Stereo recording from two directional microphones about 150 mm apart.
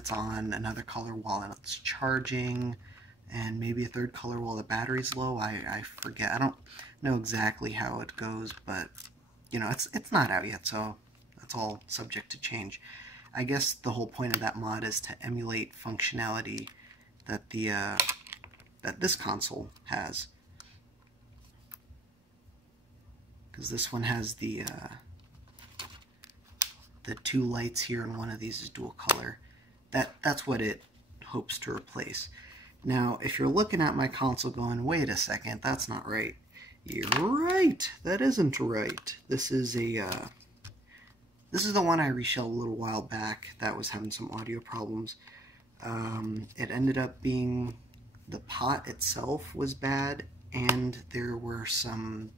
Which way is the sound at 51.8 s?
20° right (ahead or behind).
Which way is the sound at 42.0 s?
15° right (ahead or behind).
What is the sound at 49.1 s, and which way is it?
Speech, 20° right (ahead or behind).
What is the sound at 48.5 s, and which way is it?
Speech, 30° right (ahead or behind).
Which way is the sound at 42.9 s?
30° right (ahead or behind).